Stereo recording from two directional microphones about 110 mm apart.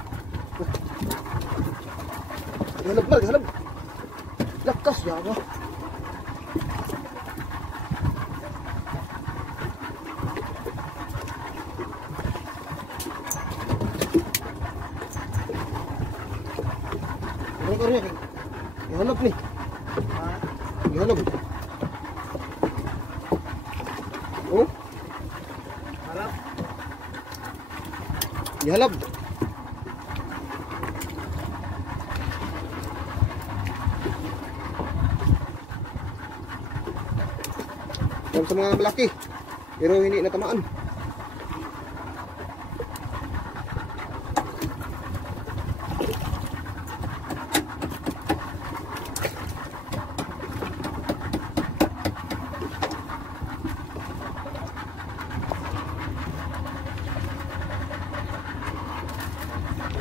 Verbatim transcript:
Halap mal, halap. Lakas ya ako. Korek-korek. Halap nih. Halap. Oh. Halap. Halap. Yan sa mga malaki, pero hindi natamaan.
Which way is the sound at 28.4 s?
5° left (ahead or behind).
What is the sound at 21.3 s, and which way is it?
Speech, 20° right (ahead or behind).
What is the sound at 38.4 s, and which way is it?
Speech, 5° left (ahead or behind).